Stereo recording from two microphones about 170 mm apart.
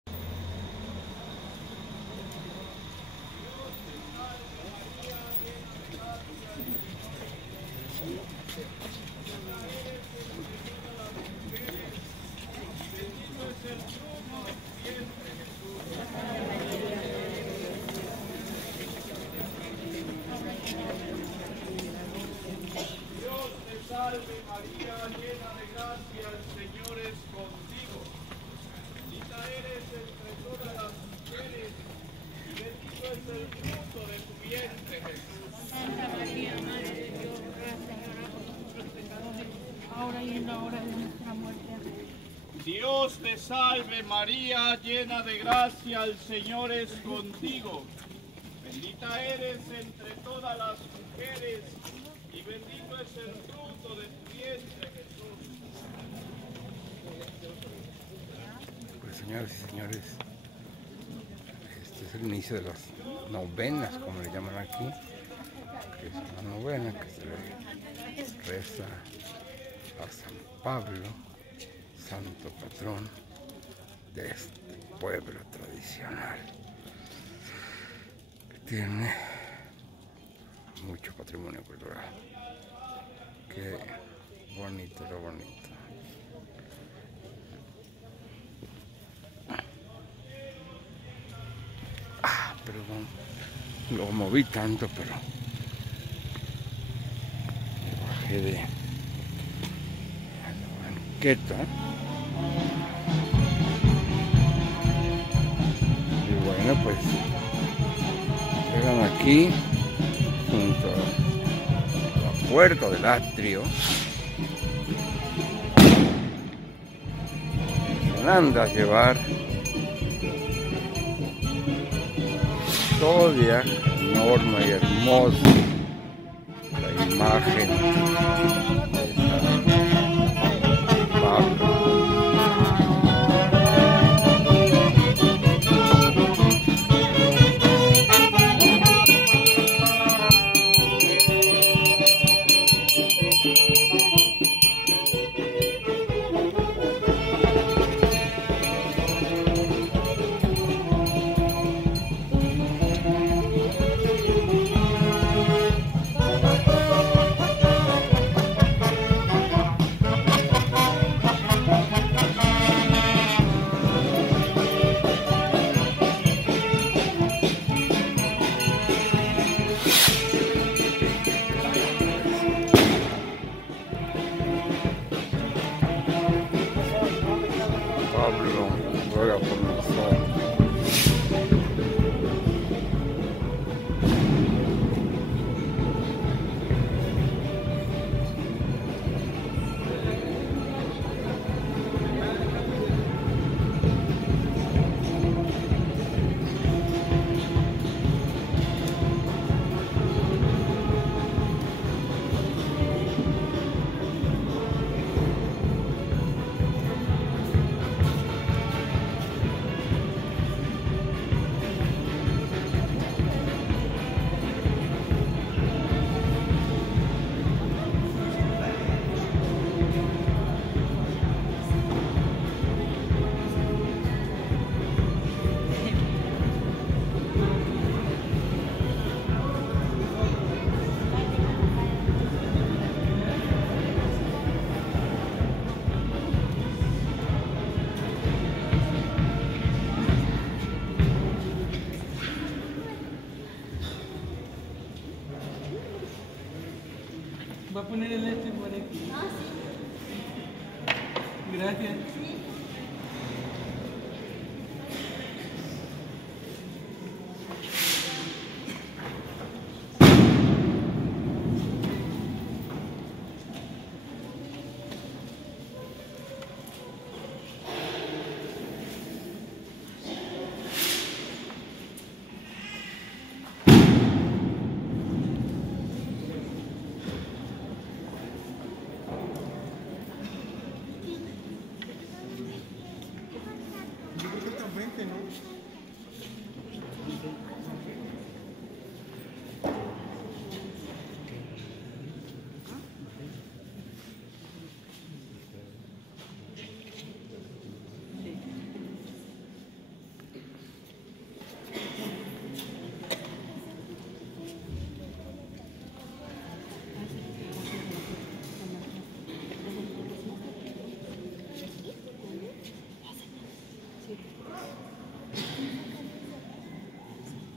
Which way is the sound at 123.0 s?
15° left (ahead or behind).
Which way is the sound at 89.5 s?
35° left (ahead or behind).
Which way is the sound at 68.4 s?
15° left (ahead or behind).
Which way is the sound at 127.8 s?
15° right (ahead or behind).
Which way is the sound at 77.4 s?
20° left (ahead or behind).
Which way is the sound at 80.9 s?
20° left (ahead or behind).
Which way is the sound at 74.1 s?
20° left (ahead or behind).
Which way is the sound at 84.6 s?
15° left (ahead or behind).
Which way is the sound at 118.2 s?
15° left (ahead or behind).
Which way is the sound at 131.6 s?
10° right (ahead or behind).